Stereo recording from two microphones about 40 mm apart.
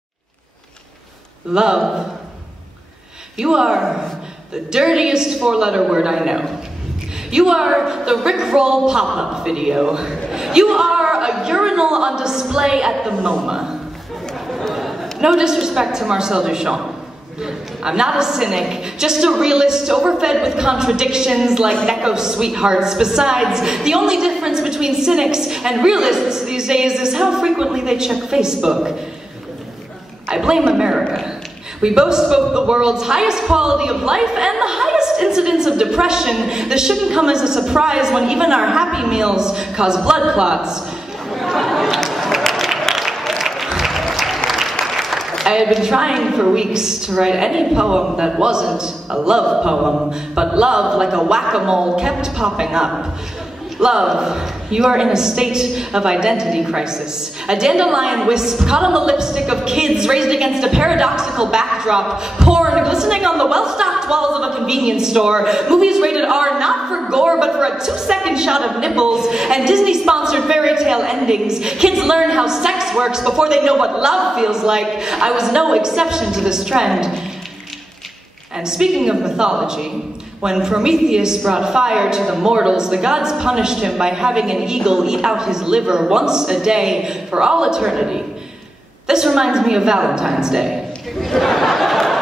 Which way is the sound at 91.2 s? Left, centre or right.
Centre.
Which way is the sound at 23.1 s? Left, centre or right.
Centre.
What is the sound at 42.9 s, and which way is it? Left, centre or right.
Applause, centre.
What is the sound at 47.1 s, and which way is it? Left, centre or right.
A woman's voice, centre.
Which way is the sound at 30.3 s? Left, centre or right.
Centre.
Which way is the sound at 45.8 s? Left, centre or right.
Centre.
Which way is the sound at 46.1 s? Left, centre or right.
Centre.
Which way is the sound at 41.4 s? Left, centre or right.
Centre.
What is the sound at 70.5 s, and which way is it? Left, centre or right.
A woman's voice, centre.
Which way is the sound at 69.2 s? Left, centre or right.
Centre.